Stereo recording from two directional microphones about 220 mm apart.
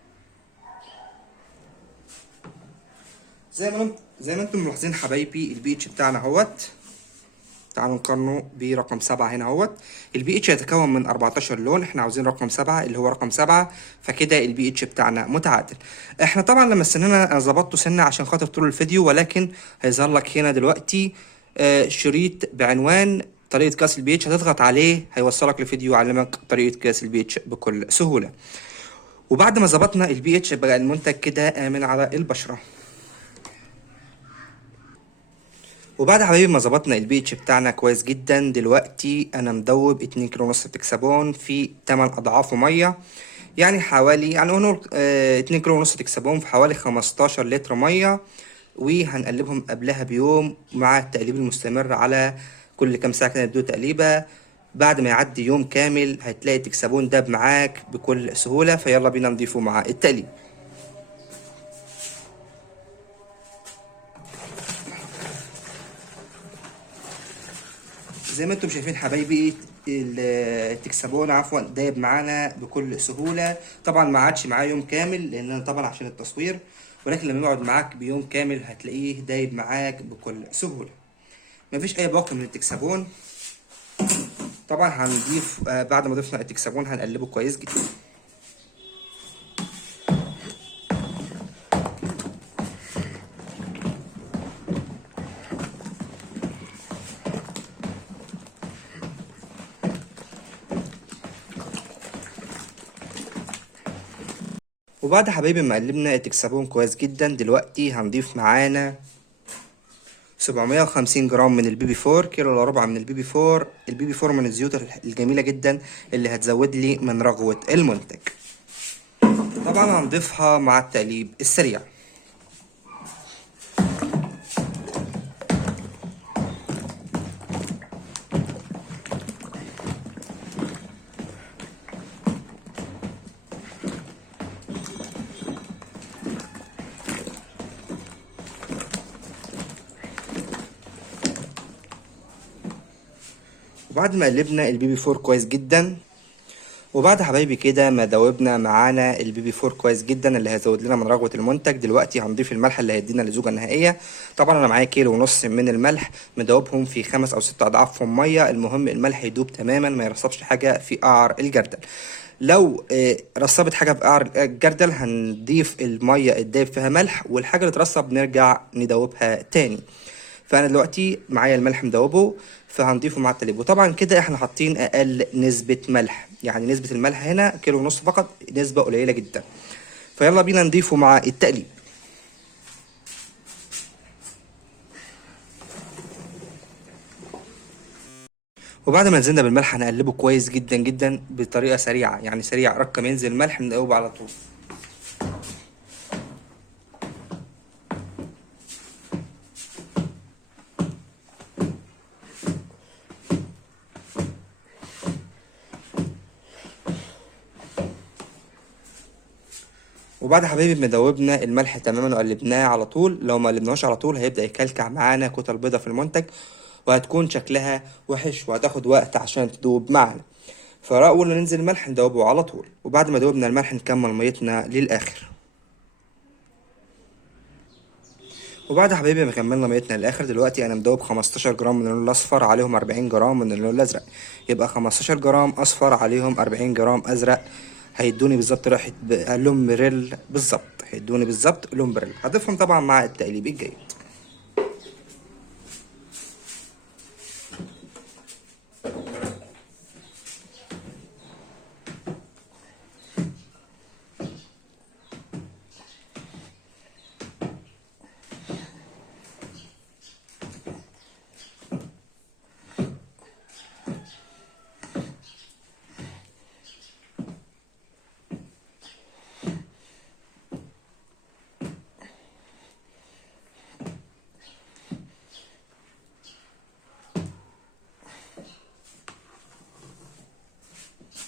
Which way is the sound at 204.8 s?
Centre (ahead or behind).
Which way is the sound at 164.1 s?
35° right (ahead or behind).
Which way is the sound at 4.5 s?
45° right (ahead or behind).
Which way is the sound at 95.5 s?
Centre (ahead or behind).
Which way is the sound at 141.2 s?
Centre (ahead or behind).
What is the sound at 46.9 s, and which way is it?
Speech, 40° right (ahead or behind).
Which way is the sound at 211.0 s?
30° right (ahead or behind).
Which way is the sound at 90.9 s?
Centre (ahead or behind).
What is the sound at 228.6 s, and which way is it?
A man's voice, 35° right (ahead or behind).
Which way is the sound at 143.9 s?
40° right (ahead or behind).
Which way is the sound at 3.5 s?
20° right (ahead or behind).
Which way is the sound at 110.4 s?
45° right (ahead or behind).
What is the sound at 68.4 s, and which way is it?
Speech, 45° right (ahead or behind).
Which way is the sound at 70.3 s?
40° right (ahead or behind).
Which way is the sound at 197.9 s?
5° left (ahead or behind).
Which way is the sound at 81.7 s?
45° right (ahead or behind).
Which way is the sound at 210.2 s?
35° right (ahead or behind).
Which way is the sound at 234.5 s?
40° right (ahead or behind).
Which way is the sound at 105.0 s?
35° right (ahead or behind).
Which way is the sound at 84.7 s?
45° right (ahead or behind).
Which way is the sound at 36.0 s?
35° right (ahead or behind).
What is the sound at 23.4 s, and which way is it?
A man's voice, 40° right (ahead or behind).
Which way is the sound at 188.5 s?
40° right (ahead or behind).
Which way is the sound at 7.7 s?
40° right (ahead or behind).